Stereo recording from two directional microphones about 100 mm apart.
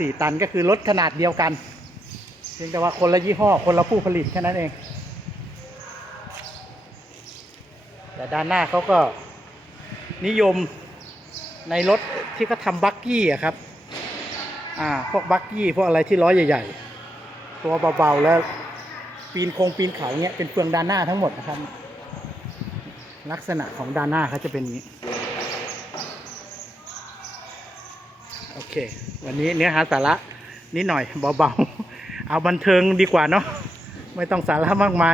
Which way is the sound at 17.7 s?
15° right (ahead or behind).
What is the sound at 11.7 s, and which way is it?
Speech, 5° right (ahead or behind).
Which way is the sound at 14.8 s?
5° right (ahead or behind).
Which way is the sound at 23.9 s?
15° right (ahead or behind).